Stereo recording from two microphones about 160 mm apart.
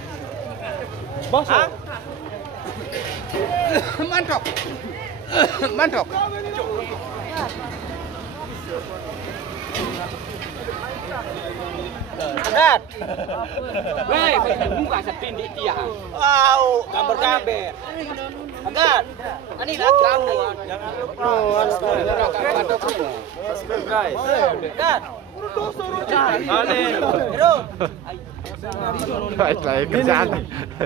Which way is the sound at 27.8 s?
30° right (ahead or behind).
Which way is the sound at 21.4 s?
40° left (ahead or behind).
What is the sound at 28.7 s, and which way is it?
Speech, 65° left (ahead or behind).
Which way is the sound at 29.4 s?
25° right (ahead or behind).